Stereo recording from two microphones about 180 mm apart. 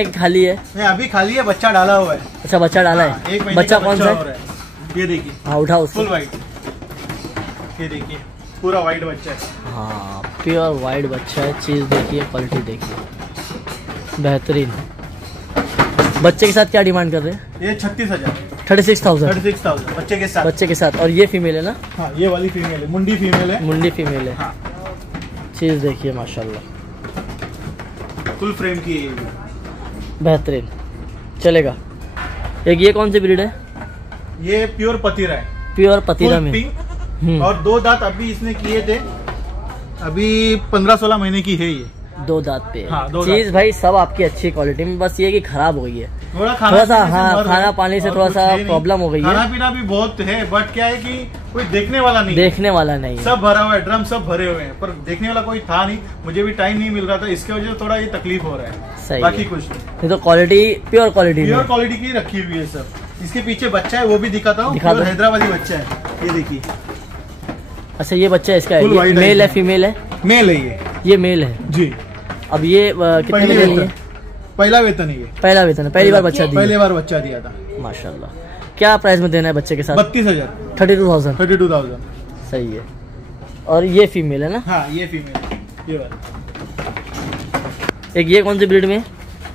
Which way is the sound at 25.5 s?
5° right (ahead or behind).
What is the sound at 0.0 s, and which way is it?
Speech, 10° right (ahead or behind).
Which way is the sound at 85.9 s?
70° right (ahead or behind).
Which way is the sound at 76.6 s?
25° right (ahead or behind).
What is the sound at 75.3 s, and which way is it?
Speech, 15° right (ahead or behind).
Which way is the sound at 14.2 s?
5° right (ahead or behind).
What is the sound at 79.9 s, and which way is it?
Speech, 35° right (ahead or behind).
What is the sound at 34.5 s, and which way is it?
Speech, 15° right (ahead or behind).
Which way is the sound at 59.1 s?
10° right (ahead or behind).